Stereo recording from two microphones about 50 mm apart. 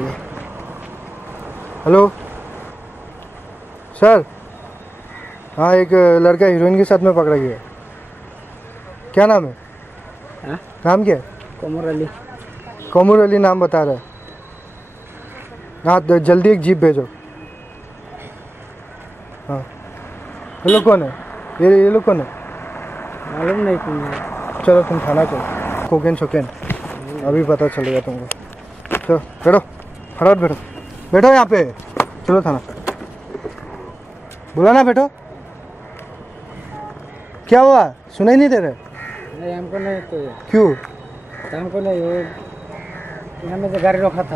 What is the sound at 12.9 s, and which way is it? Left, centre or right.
A man's voice, left.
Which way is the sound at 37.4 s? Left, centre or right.
Centre.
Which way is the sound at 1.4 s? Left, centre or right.
Right.